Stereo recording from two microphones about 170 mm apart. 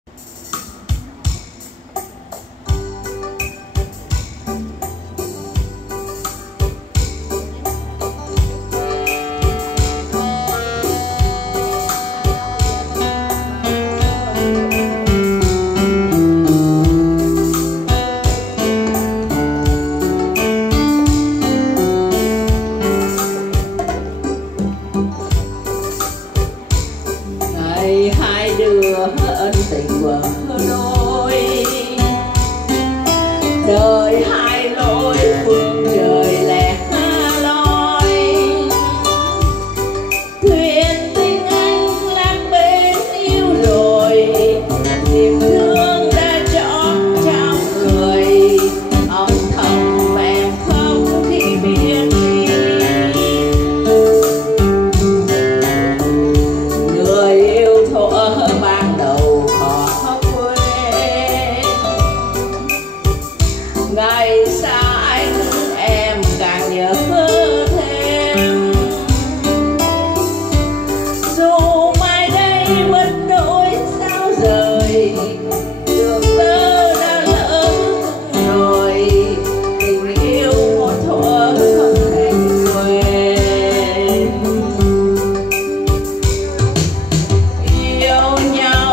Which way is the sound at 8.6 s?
25° left (ahead or behind).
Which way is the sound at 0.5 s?
25° left (ahead or behind).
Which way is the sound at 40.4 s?
25° left (ahead or behind).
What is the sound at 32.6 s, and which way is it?
Music, 25° left (ahead or behind).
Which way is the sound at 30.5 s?
25° left (ahead or behind).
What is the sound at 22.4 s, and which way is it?
Music, 25° left (ahead or behind).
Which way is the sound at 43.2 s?
25° left (ahead or behind).